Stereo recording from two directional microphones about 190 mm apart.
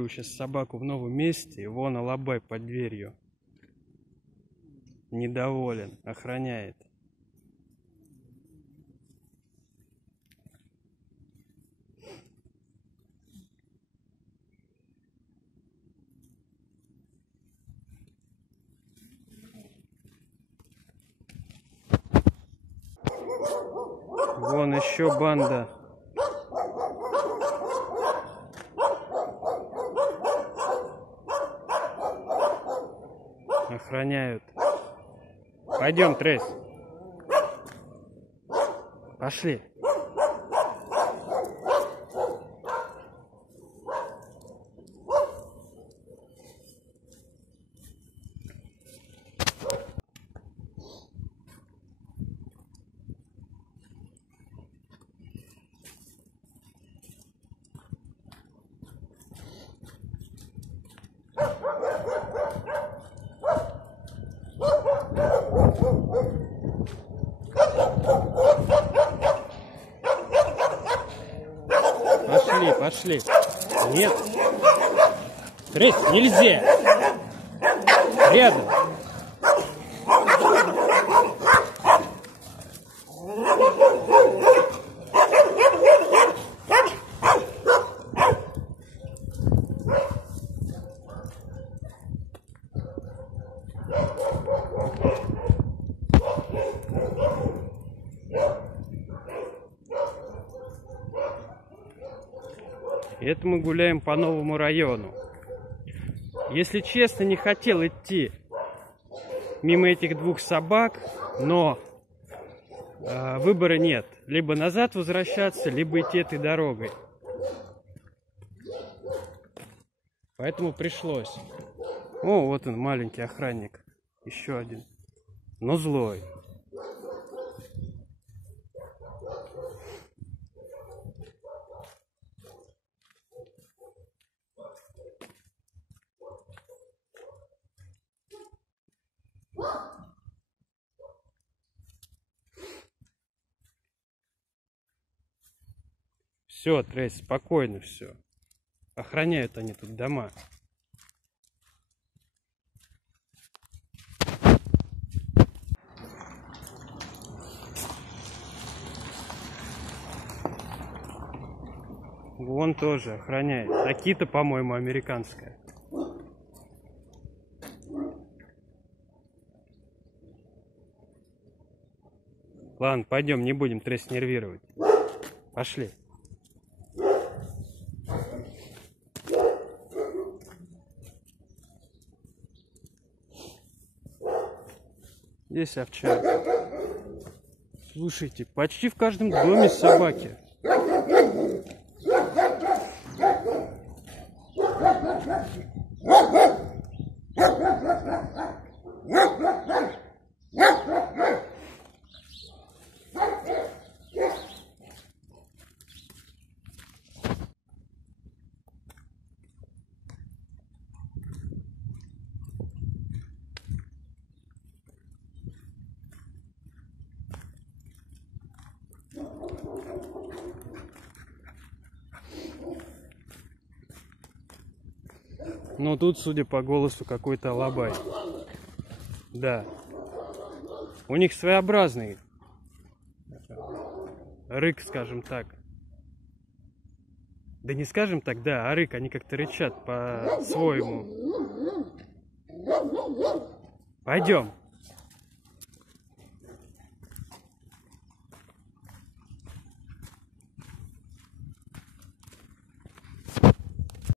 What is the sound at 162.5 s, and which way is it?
Speech, 10° right (ahead or behind).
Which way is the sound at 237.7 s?
10° right (ahead or behind).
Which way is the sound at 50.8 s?
30° right (ahead or behind).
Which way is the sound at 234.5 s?
10° right (ahead or behind).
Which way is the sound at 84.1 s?
25° right (ahead or behind).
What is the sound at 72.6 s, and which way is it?
Speech, 20° right (ahead or behind).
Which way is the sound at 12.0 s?
20° right (ahead or behind).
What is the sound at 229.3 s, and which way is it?
Speech, 15° right (ahead or behind).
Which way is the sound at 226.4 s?
15° right (ahead or behind).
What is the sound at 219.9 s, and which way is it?
Dog, 15° right (ahead or behind).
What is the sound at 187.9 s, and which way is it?
Speech, 20° right (ahead or behind).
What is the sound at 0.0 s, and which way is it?
Speech, centre (ahead or behind).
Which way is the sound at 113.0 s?
10° right (ahead or behind).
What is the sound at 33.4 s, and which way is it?
Dog, 10° right (ahead or behind).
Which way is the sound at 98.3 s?
55° right (ahead or behind).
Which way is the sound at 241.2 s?
25° right (ahead or behind).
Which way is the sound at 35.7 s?
15° right (ahead or behind).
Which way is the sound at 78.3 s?
20° right (ahead or behind).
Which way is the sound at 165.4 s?
Centre (ahead or behind).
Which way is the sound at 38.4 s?
15° left (ahead or behind).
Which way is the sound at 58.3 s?
5° left (ahead or behind).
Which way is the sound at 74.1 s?
35° right (ahead or behind).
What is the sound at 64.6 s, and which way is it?
Dog, centre (ahead or behind).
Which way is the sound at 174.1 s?
5° right (ahead or behind).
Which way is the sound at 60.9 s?
5° right (ahead or behind).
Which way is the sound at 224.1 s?
15° left (ahead or behind).